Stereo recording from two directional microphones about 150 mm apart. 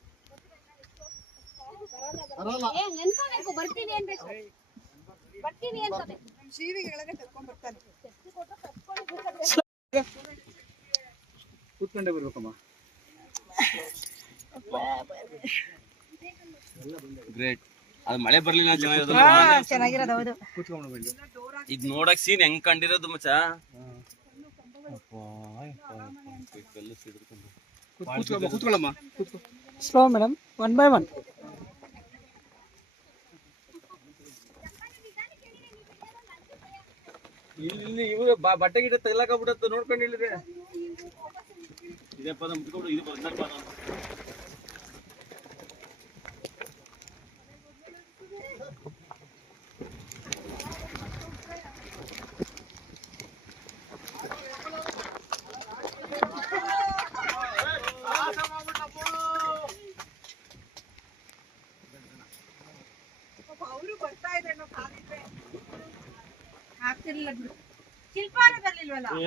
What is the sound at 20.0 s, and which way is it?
Speech, 35° left (ahead or behind).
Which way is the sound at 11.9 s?
45° right (ahead or behind).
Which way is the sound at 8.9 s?
20° left (ahead or behind).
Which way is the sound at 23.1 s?
45° left (ahead or behind).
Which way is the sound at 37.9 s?
35° right (ahead or behind).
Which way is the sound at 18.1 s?
50° left (ahead or behind).